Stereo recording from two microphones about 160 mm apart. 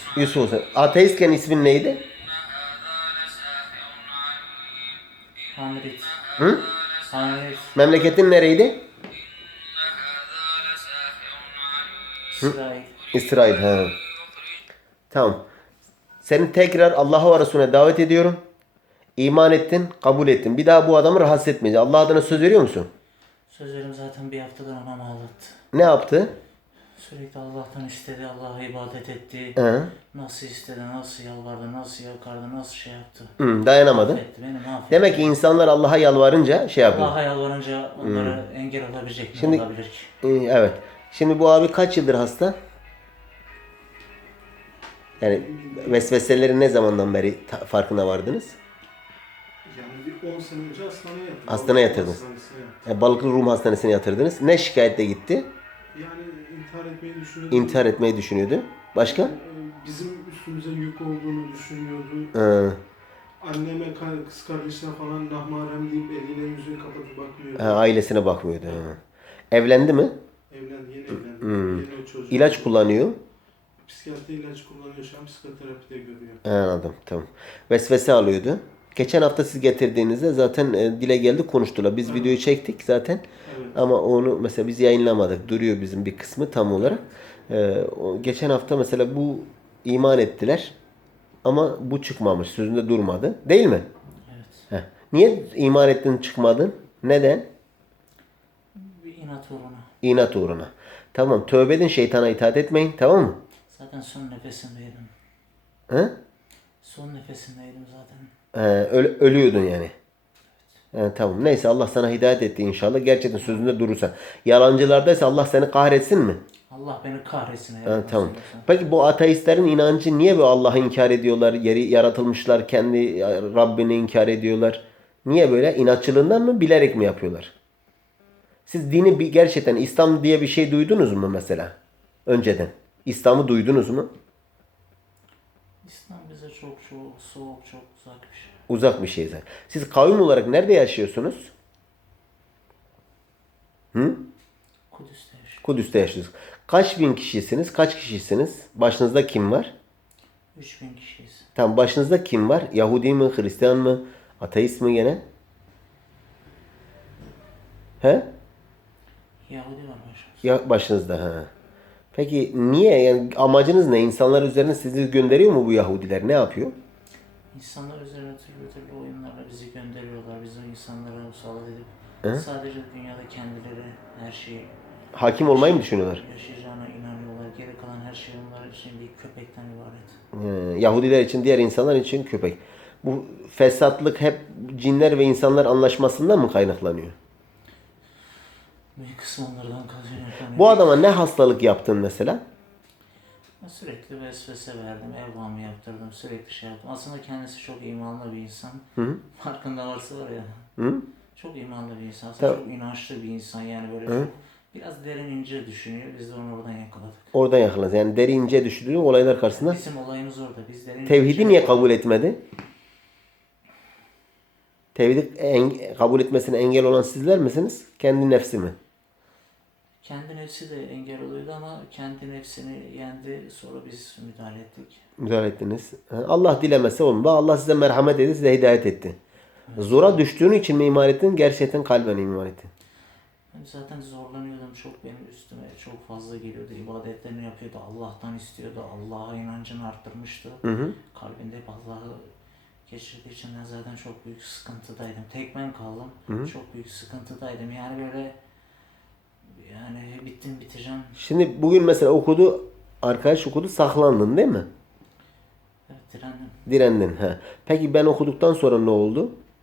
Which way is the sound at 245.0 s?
35° right (ahead or behind).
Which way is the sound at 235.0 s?
30° right (ahead or behind).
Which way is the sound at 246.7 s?
35° right (ahead or behind).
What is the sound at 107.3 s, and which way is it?
Speech, 35° right (ahead or behind).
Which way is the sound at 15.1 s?
15° right (ahead or behind).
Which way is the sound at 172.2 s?
10° right (ahead or behind).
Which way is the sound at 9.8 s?
85° right.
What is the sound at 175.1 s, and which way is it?
Speech, 5° right (ahead or behind).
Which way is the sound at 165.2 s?
10° right (ahead or behind).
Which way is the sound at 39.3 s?
5° right (ahead or behind).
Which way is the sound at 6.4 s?
5° right (ahead or behind).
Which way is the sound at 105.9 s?
10° right (ahead or behind).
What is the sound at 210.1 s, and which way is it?
Speech, 35° right (ahead or behind).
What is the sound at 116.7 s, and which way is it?
Speech, 35° right (ahead or behind).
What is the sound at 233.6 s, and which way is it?
Speech, 30° right (ahead or behind).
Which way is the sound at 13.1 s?
15° right (ahead or behind).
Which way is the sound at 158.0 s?
10° right (ahead or behind).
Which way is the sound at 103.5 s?
35° right (ahead or behind).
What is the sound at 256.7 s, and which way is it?
Speech, 10° right (ahead or behind).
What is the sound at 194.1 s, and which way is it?
Speech, 30° right (ahead or behind).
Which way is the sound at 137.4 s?
45° right (ahead or behind).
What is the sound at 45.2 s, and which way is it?
A man's voice, 5° left (ahead or behind).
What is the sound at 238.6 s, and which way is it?
Speech, 30° right (ahead or behind).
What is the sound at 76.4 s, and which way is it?
Speech, 5° right (ahead or behind).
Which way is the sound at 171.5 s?
20° right (ahead or behind).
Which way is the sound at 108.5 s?
10° right (ahead or behind).